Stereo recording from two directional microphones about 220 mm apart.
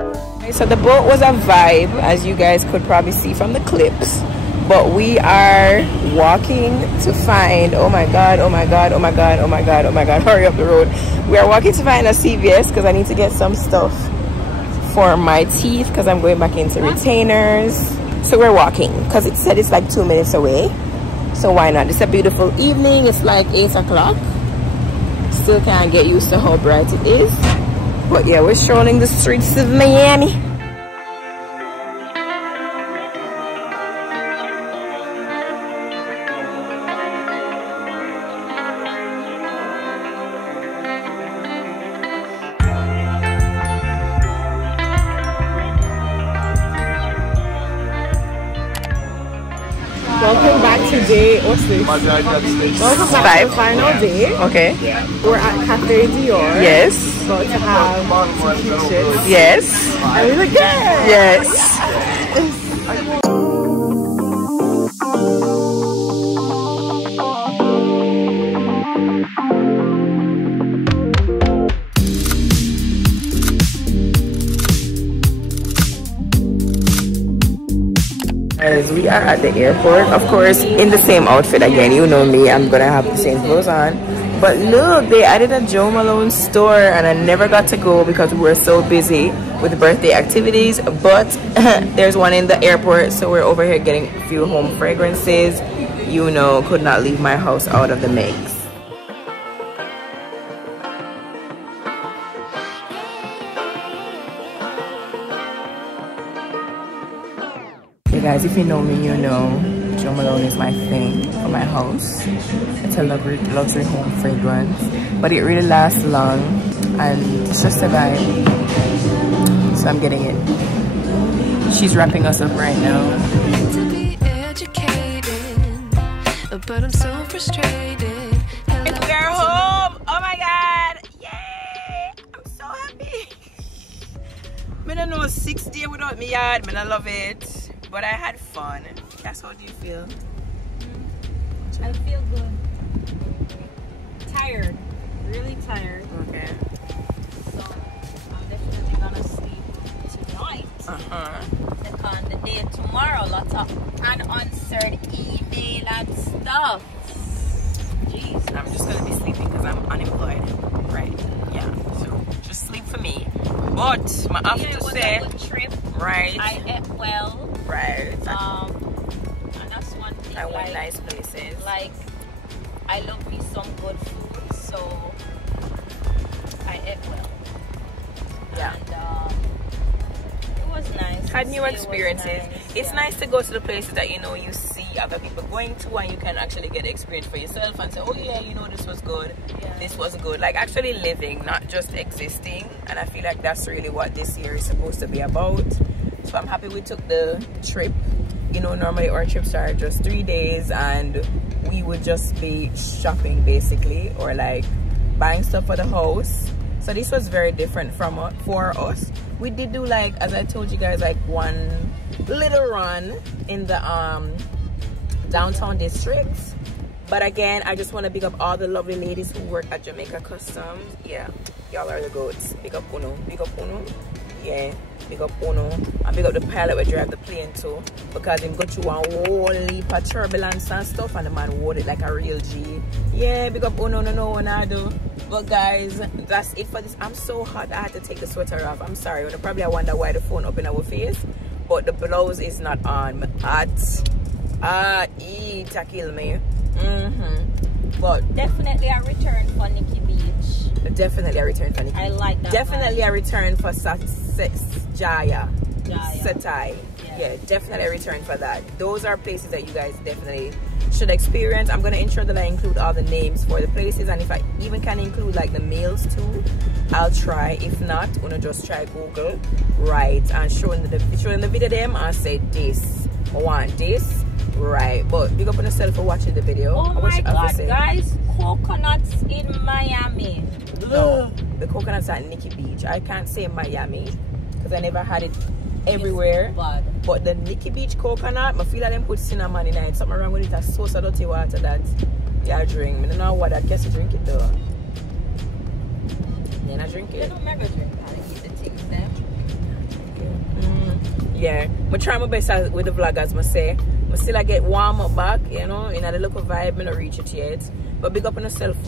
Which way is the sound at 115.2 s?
10° left (ahead or behind).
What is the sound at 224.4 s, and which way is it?
Speech, 15° right (ahead or behind).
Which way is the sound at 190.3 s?
10° right (ahead or behind).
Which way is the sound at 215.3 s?
15° right (ahead or behind).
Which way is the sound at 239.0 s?
10° right (ahead or behind).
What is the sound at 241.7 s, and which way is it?
Speech, 10° right (ahead or behind).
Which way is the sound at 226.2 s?
5° right (ahead or behind).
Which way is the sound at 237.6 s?
10° right (ahead or behind).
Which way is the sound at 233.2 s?
10° right (ahead or behind).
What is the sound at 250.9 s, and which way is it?
Speech, 15° right (ahead or behind).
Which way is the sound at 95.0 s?
5° left (ahead or behind).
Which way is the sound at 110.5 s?
10° left (ahead or behind).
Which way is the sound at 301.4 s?
5° right (ahead or behind).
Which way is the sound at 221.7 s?
5° right (ahead or behind).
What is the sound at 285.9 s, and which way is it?
Speech, 20° right (ahead or behind).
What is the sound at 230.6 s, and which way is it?
Speech, 15° right (ahead or behind).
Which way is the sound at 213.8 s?
15° right (ahead or behind).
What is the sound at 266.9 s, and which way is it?
Speech, 10° right (ahead or behind).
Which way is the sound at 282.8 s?
15° right (ahead or behind).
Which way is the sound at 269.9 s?
10° right (ahead or behind).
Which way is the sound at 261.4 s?
10° right (ahead or behind).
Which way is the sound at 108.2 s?
10° left (ahead or behind).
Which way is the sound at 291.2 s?
10° right (ahead or behind).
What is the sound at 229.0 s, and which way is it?
Speech, 30° left (ahead or behind).